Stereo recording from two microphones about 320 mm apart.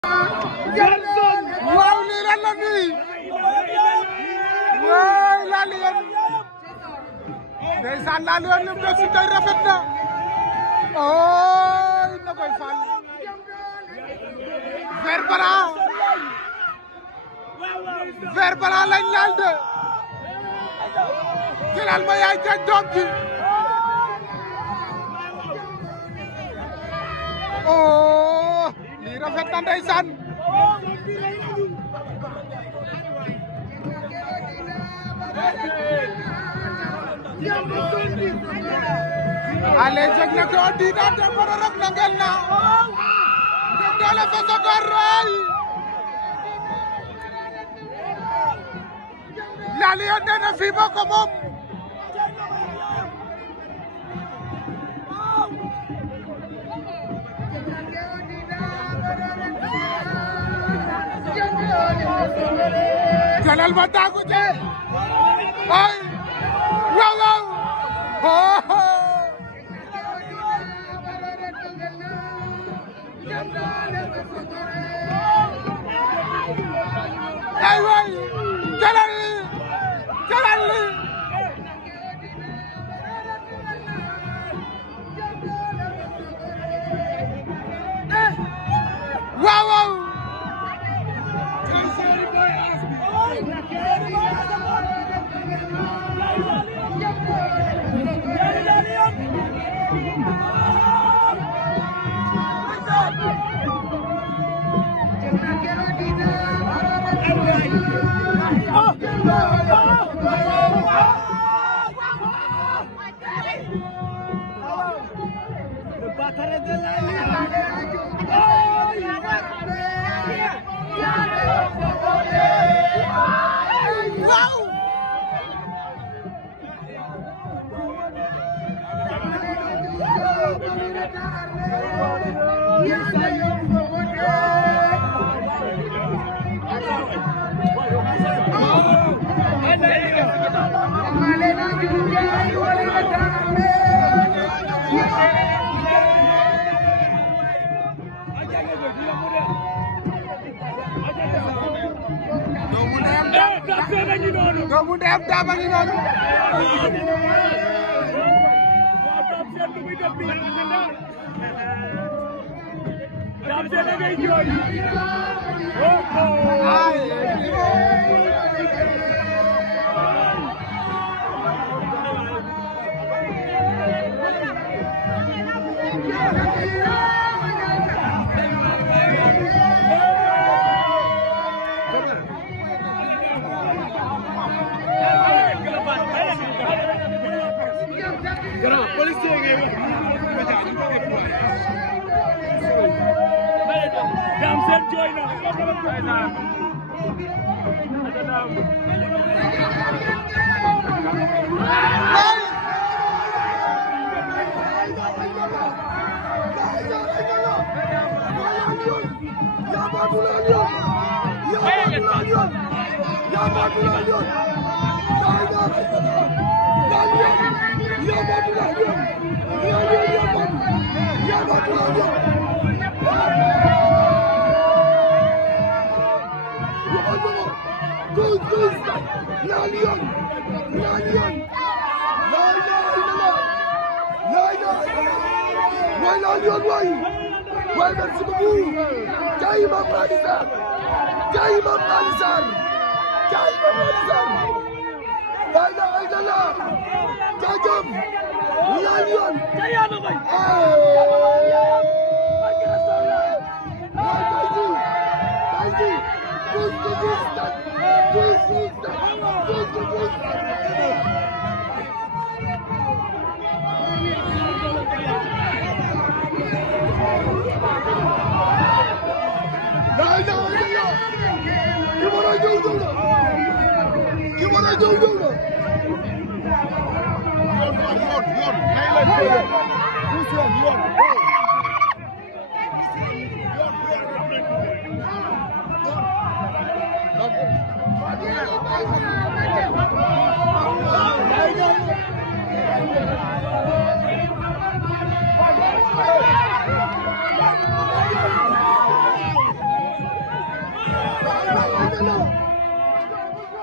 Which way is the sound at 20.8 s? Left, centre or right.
Centre.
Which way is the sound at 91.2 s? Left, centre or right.
Centre.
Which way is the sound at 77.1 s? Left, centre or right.
Right.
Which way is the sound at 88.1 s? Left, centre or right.
Centre.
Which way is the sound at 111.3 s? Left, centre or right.
Centre.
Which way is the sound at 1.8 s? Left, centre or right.
Centre.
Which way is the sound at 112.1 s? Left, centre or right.
Centre.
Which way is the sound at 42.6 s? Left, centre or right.
Right.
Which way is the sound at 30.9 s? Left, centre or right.
Left.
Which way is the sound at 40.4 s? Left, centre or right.
Right.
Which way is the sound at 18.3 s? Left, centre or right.
Centre.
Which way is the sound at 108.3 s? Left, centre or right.
Centre.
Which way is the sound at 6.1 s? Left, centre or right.
Right.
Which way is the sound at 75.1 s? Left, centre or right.
Centre.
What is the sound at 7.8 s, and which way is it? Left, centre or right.
A man's voice, centre.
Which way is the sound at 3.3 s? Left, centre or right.
Right.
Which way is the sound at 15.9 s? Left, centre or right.
Centre.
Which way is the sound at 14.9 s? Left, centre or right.
Centre.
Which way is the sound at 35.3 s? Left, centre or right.
Centre.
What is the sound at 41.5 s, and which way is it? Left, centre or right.
Speech, centre.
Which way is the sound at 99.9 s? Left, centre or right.
Right.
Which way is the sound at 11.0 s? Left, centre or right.
Centre.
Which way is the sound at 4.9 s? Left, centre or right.
Centre.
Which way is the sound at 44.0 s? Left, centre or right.
Centre.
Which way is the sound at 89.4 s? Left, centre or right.
Centre.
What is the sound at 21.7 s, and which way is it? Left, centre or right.
A man's voice, centre.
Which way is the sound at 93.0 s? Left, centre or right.
Right.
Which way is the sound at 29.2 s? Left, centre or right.
Centre.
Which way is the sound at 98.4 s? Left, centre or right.
Right.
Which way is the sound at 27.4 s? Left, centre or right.
Centre.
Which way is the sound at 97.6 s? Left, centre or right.
Centre.